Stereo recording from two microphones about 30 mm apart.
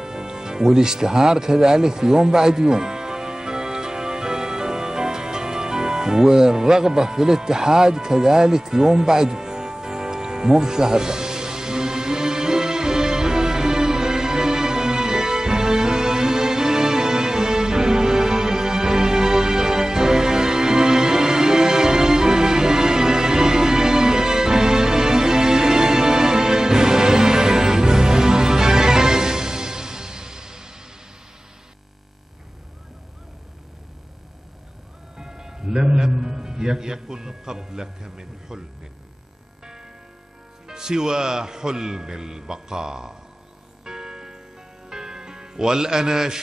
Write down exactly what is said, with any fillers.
والاشتهار كذلك يوم بعد يوم، والرغبة في الاتحاد كذلك يوم بعد يوم، مو بشهر بعد. لم يكن قبلك من حلم سوى حلم البقاء والأناشيد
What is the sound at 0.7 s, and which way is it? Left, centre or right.
Speech, right.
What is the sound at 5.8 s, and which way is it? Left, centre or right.
Speech, right.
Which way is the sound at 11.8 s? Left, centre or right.
Right.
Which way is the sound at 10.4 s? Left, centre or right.
Right.